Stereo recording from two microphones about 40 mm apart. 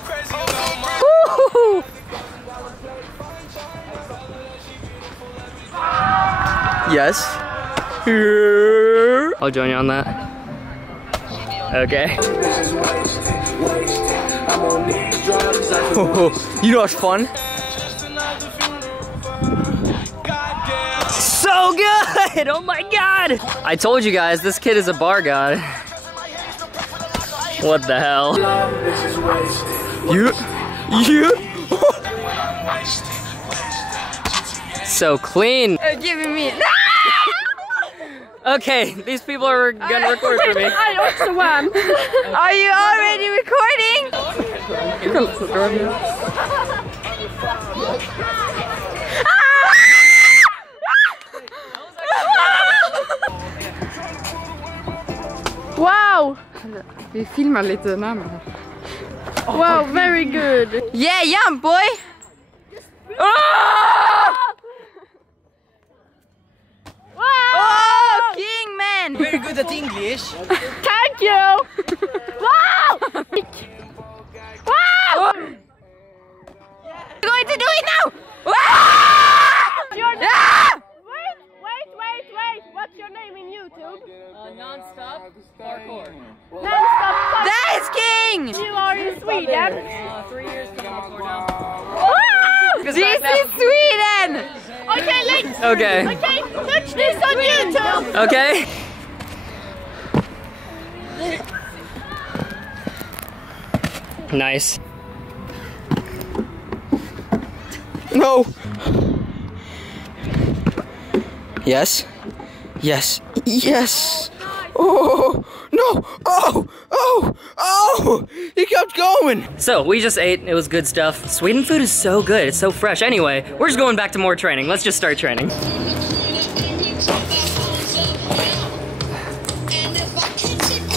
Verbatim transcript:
Woo-hoo. Yes. I'll join you on that. Okay. Oh, you know what's fun? So good! Oh my god! I told you guys, this kid is a bar god. What the hell? You, you. So clean. Oh, giving me. Okay, these people are gonna record for me. I also won. Are you already recording? Wow! Vi filmar lite närmare. Wow, very good. Yeah, jump boy! Oh! Wow! Oh, king man! Very good at English. Thank you! Wow! Wow! You're going to do it now! Your yeah! Wait, wait, wait, wait! What's your name in YouTube? Uh, non-stop parkour. Non-stop parkour. That is king! You are in Sweden? Uh, three years coming before now. This is Sweden! Okay, let's. Okay. Okay, watch this on YouTube. Okay. Nice. No. Yes. Yes. Yes. Oh no! Oh! Oh! Oh! He kept going! So, we just ate. It was good stuff. Sweden food is so good. It's so fresh. Anyway, we're just going back to more training. Let's just start training.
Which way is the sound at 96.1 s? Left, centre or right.
Right.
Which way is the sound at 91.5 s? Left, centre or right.
Left.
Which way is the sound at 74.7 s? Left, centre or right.
Left.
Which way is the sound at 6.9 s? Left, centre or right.
Centre.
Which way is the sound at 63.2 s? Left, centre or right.
Centre.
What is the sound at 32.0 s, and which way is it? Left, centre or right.
Music, left.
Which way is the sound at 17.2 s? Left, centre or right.
Left.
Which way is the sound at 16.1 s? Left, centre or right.
Left.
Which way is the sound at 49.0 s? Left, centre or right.
Centre.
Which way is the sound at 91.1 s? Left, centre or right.
Left.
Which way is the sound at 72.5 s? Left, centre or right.
Left.